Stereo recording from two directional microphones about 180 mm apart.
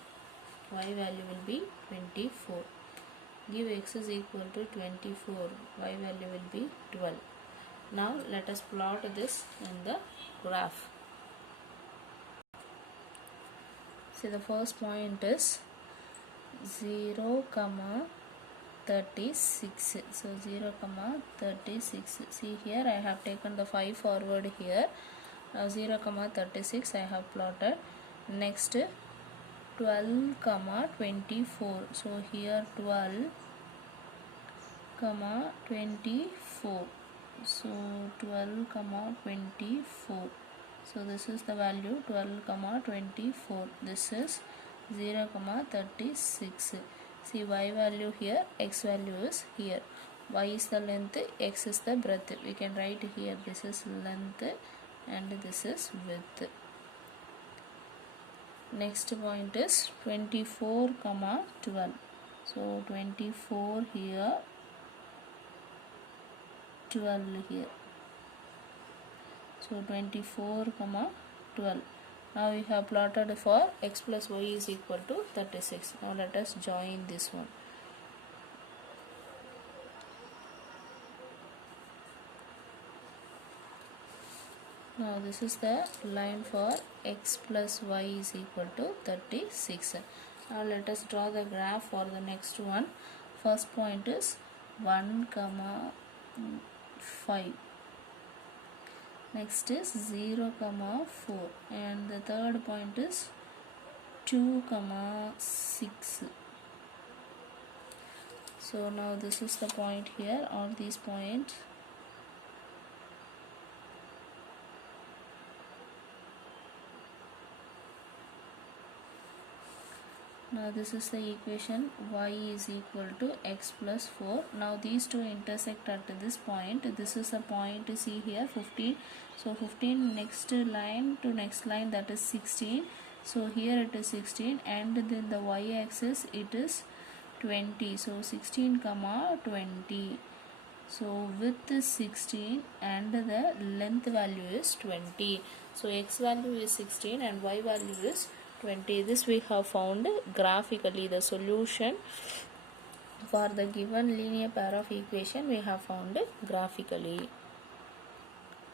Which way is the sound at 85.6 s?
55° left (ahead or behind).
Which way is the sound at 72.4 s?
55° left (ahead or behind).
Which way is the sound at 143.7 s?
55° left (ahead or behind).